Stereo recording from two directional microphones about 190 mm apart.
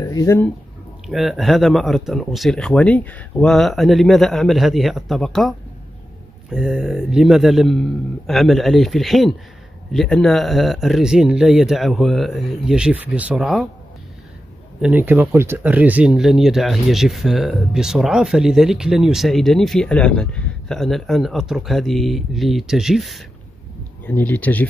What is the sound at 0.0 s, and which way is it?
Speech, 15° left (ahead or behind).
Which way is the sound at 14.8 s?
10° right (ahead or behind).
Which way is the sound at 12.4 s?
Centre (ahead or behind).